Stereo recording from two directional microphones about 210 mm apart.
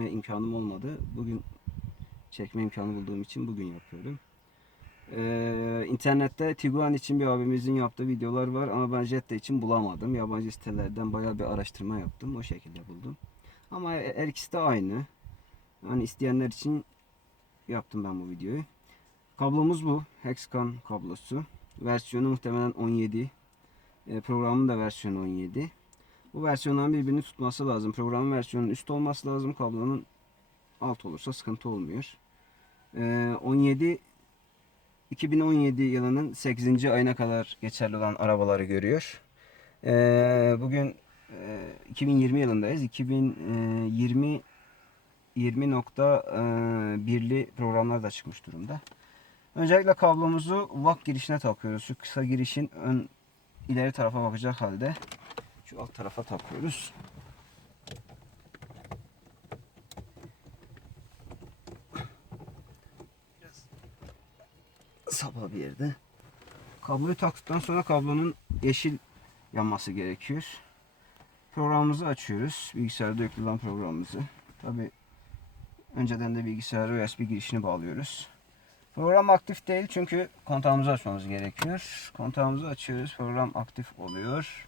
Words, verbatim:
imkanım olmadı. Bugün çekme imkanı bulduğum için bugün yapıyorum. Ee, internette Tiguan için bir abimizin yaptığı videolar var ama ben Jetta için bulamadım. Yabancı sitelerden bayağı bir araştırma yaptım. O şekilde buldum. Ama her ikisi de aynı. Yani isteyenler için yaptım ben bu videoyu. Kablomuz bu. Hexagon kablosu. Versiyonu muhtemelen on yedi. E, programın da versiyonu on yedi. Bu versiyonların birbirini tutması lazım. Programın versiyonunun üst olması lazım. Kablonun alt olursa sıkıntı olmuyor. E, on yedi iki bin on yedi yılının sekizinci ayına kadar geçerli olan arabaları görüyor. E, bugün e, iki bin yirmi yılındayız. iki bin yirmi yirmi nokta birli programlar da çıkmış durumda. Öncelikle kablomuzu V A K girişine takıyoruz. Şu kısa girişin ön ileri tarafa bakacak halde şu alt tarafa takıyoruz. Biraz sabah bir yerde. Kabloyu taktıktan sonra kablonun yeşil yanması gerekiyor. Programımızı açıyoruz. Bilgisayarda yüklü olan programımızı. Tabi önceden de bilgisayara U S B girişini bağlıyoruz. Program aktif değil çünkü kontağımızı açmamız gerekiyor. Kontağımızı açıyoruz. Program aktif oluyor.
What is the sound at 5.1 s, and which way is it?
Speech, 40° left (ahead or behind).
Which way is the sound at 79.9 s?
40° left (ahead or behind).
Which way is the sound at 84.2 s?
45° left (ahead or behind).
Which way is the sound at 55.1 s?
25° left (ahead or behind).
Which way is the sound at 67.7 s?
45° left (ahead or behind).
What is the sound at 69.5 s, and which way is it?
Speech, 40° left (ahead or behind).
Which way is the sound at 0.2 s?
35° left (ahead or behind).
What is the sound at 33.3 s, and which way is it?
Speech, 35° left (ahead or behind).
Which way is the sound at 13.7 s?
35° left (ahead or behind).